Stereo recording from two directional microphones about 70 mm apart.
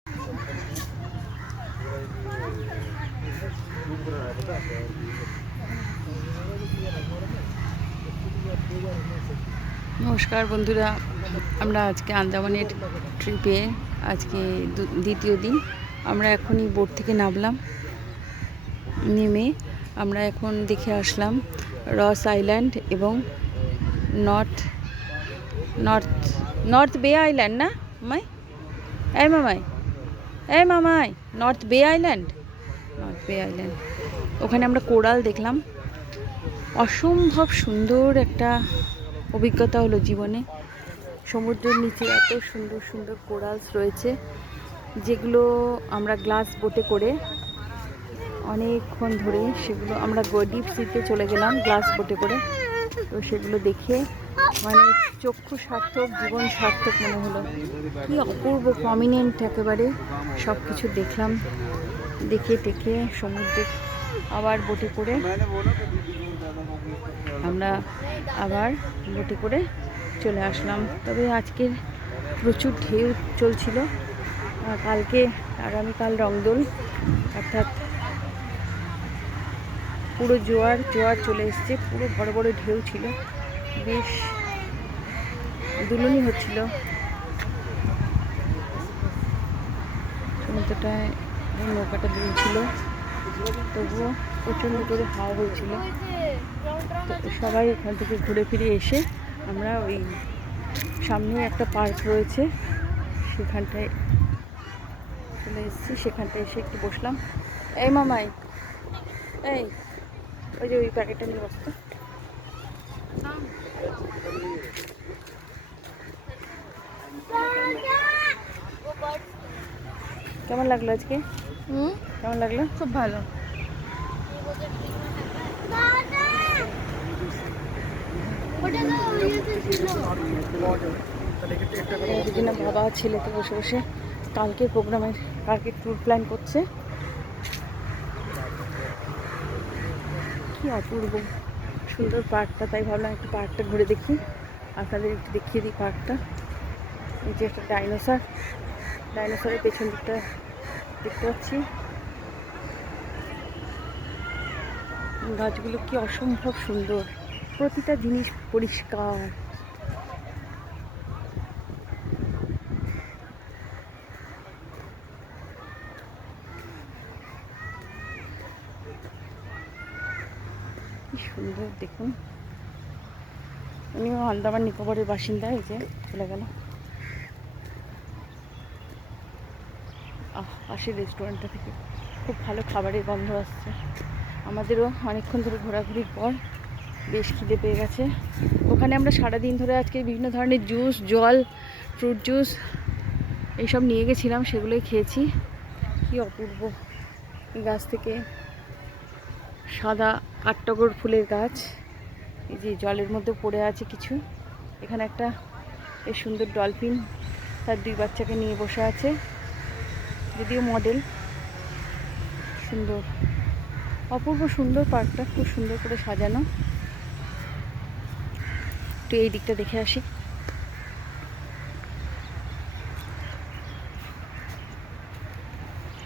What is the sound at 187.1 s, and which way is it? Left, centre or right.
Speech, left.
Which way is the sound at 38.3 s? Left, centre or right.
Centre.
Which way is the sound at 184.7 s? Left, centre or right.
Left.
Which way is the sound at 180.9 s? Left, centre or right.
Left.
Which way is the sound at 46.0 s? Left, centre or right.
Right.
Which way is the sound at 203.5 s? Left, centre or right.
Centre.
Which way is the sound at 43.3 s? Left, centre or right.
Right.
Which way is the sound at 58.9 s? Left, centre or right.
Right.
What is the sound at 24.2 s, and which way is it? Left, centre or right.
Speech, centre.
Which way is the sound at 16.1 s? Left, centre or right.
Right.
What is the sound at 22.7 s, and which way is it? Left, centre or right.
Speech, centre.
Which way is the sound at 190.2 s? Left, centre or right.
Left.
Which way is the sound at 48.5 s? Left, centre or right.
Right.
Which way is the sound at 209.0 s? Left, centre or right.
Centre.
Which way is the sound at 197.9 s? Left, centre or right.
Left.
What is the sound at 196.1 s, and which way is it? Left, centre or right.
Speech, left.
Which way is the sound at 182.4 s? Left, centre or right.
Centre.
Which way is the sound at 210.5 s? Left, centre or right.
Centre.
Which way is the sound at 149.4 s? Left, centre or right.
Left.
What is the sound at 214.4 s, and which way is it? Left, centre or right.
Speech, left.